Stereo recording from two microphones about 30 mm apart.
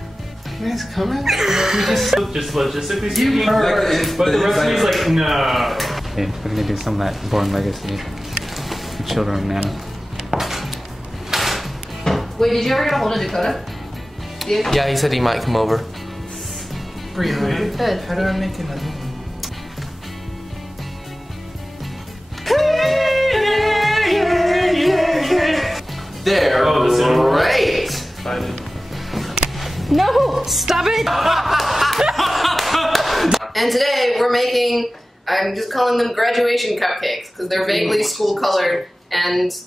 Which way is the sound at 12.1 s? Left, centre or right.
Centre.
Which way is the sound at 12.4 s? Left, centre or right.
Centre.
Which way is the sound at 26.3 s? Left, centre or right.
Centre.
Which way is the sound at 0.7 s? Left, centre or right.
Centre.